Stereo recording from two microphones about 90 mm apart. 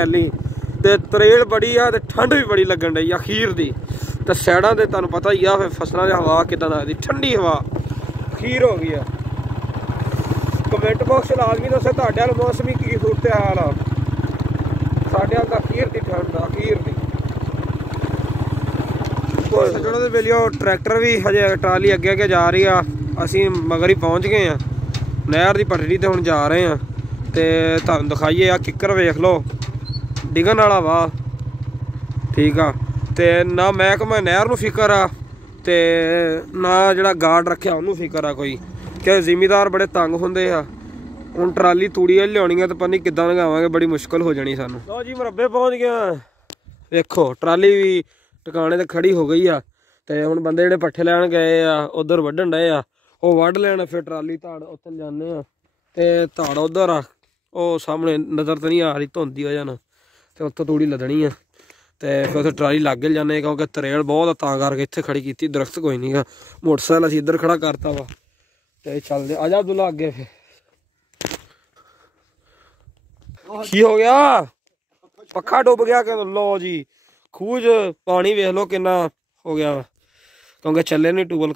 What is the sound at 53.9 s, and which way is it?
Speech, 20° left (ahead or behind).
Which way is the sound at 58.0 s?
10° right (ahead or behind).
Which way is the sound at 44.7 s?
25° left (ahead or behind).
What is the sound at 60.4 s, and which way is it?
A man's voice, 15° right (ahead or behind).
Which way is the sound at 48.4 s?
15° right (ahead or behind).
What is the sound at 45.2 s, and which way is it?
Speech, centre (ahead or behind).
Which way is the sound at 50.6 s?
20° right (ahead or behind).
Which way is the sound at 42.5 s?
10° right (ahead or behind).